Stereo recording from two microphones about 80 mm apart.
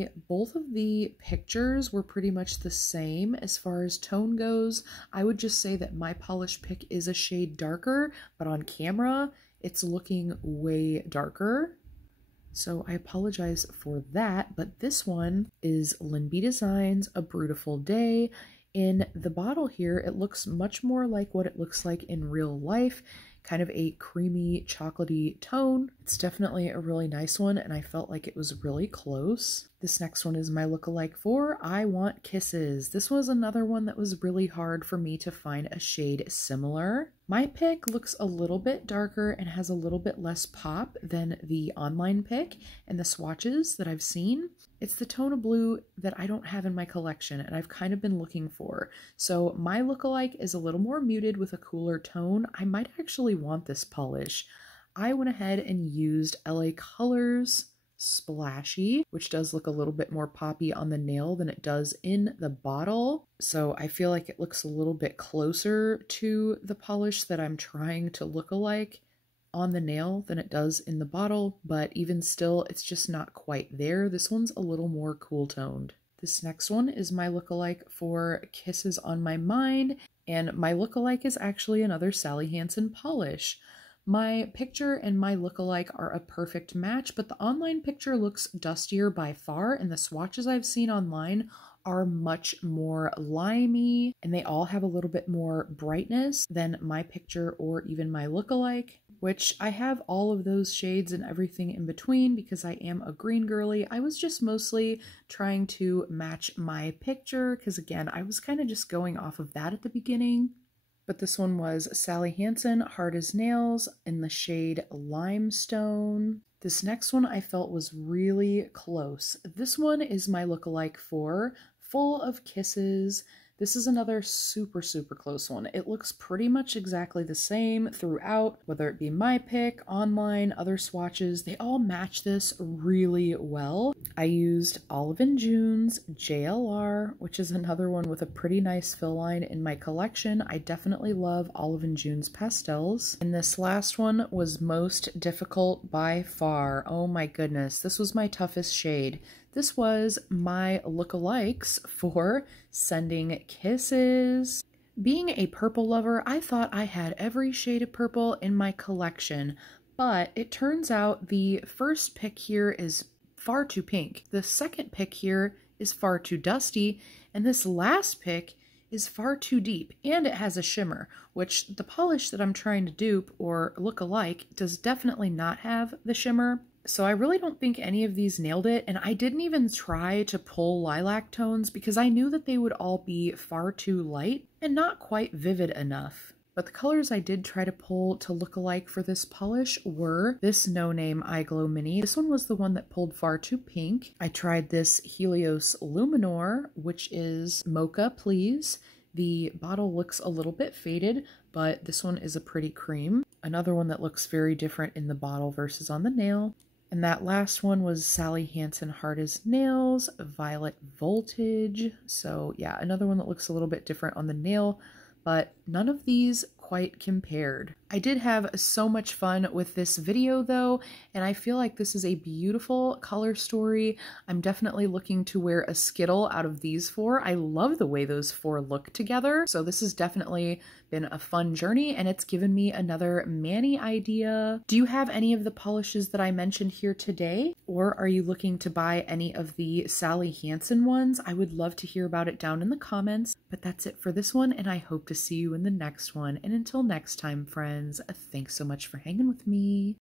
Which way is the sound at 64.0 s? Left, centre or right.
Left.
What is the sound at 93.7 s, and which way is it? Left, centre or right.
Speech, left.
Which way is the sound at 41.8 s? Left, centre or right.
Left.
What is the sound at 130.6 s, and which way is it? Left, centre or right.
Speech, centre.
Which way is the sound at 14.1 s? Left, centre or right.
Left.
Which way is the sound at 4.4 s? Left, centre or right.
Left.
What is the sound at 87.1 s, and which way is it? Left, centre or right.
Speech, left.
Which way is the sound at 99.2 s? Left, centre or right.
Left.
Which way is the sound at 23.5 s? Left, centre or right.
Left.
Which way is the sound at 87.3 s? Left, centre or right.
Left.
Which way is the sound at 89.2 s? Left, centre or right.
Left.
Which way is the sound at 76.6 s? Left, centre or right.
Left.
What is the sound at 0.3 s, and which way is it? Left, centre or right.
Speech, left.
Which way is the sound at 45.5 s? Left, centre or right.
Left.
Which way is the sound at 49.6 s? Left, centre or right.
Left.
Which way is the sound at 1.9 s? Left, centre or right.
Left.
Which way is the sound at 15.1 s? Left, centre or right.
Left.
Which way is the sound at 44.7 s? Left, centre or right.
Centre.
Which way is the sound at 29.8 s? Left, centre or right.
Centre.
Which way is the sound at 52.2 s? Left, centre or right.
Left.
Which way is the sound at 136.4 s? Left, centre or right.
Left.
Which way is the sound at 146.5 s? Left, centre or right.
Left.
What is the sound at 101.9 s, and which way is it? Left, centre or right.
Speech, left.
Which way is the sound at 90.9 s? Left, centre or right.
Left.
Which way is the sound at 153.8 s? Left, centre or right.
Left.